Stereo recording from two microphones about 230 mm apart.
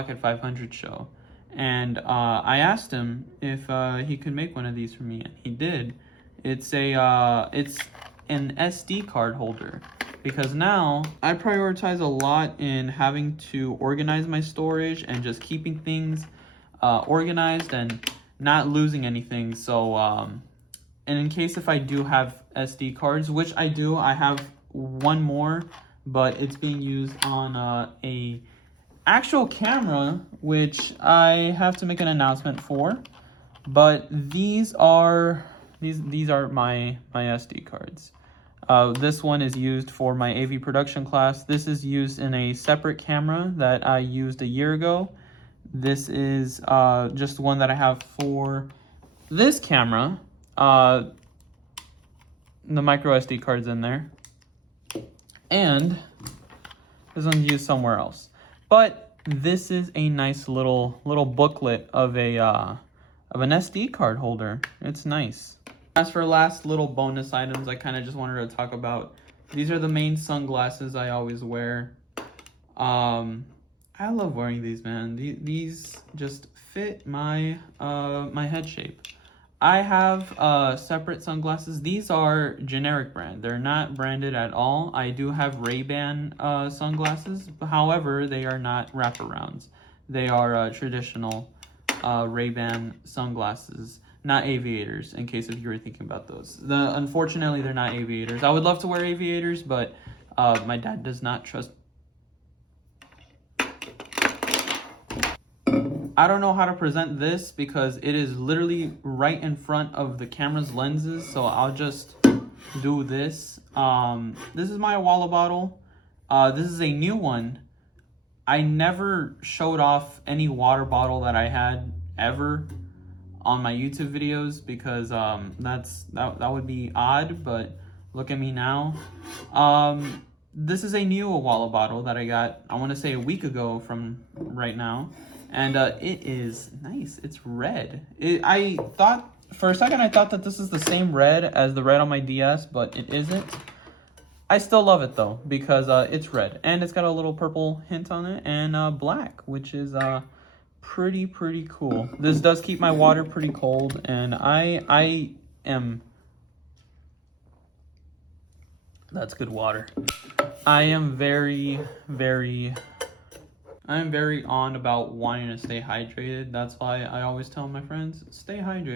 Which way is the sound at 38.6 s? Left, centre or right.
Centre.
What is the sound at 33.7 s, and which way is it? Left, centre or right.
Speech, centre.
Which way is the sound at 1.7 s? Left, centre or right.
Right.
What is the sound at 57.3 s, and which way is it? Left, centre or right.
Speech, centre.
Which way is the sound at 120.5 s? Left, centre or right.
Centre.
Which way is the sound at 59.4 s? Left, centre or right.
Centre.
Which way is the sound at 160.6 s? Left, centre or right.
Centre.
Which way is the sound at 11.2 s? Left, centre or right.
Centre.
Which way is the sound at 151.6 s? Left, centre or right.
Centre.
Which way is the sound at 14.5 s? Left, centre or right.
Centre.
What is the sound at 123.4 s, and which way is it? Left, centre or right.
Speech, centre.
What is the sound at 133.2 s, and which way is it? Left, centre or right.
Speech, centre.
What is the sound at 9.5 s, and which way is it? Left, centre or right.
Speech, centre.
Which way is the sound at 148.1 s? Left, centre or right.
Centre.